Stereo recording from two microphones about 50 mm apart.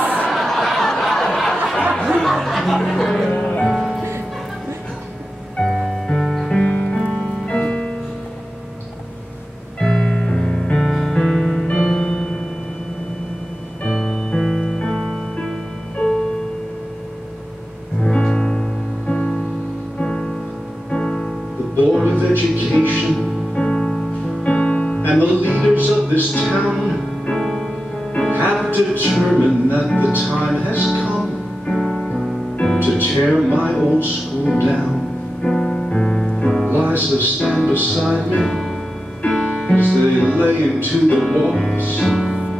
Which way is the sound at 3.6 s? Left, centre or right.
Centre.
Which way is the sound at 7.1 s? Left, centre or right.
Centre.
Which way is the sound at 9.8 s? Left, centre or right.
Centre.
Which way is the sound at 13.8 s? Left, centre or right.
Centre.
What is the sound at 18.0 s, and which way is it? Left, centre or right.
Music, centre.